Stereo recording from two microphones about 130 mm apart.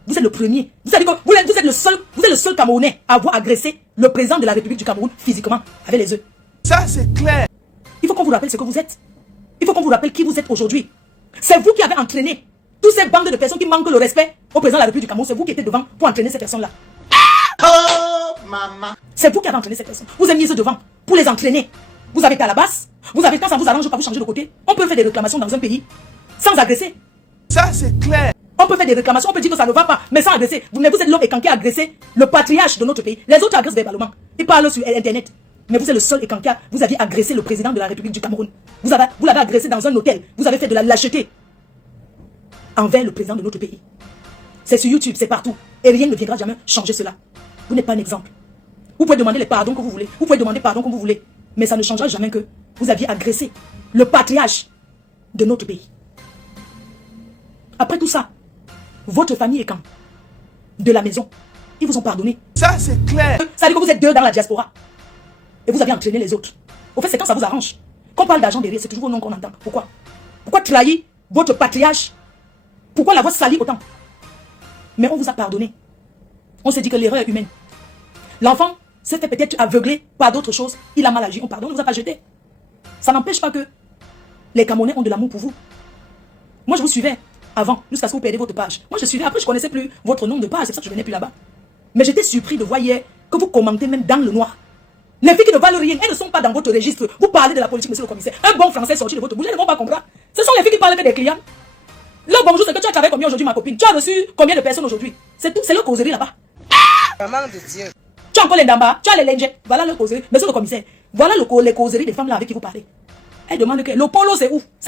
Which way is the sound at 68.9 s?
15° right (ahead or behind).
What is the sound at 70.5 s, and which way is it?
A woman's voice, 10° right (ahead or behind).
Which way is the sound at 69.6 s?
Centre (ahead or behind).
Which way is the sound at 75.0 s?
15° right (ahead or behind).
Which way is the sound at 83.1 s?
15° right (ahead or behind).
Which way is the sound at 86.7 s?
15° right (ahead or behind).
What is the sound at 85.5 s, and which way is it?
Speech, centre (ahead or behind).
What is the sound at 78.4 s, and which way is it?
Speech, 15° right (ahead or behind).